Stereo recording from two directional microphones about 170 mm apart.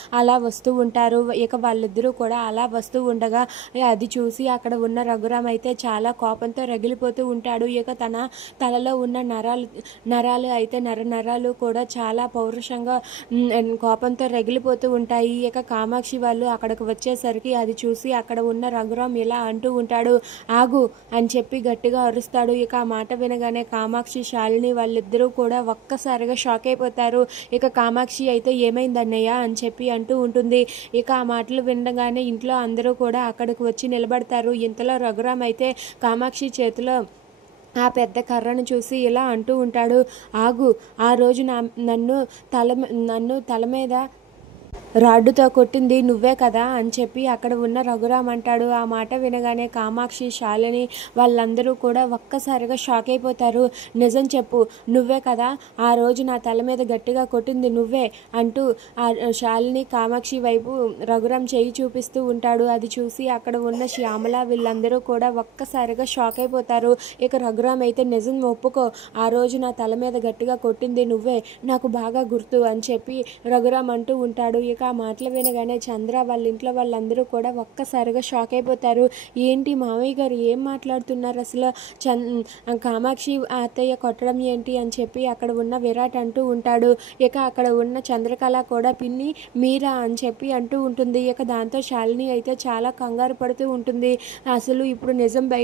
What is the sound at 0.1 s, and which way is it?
A woman's voice, 35° right (ahead or behind).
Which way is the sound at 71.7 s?
40° right (ahead or behind).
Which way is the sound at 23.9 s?
45° right (ahead or behind).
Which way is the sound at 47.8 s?
40° right (ahead or behind).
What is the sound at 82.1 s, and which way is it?
Speech, 25° right (ahead or behind).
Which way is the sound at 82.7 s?
40° right (ahead or behind).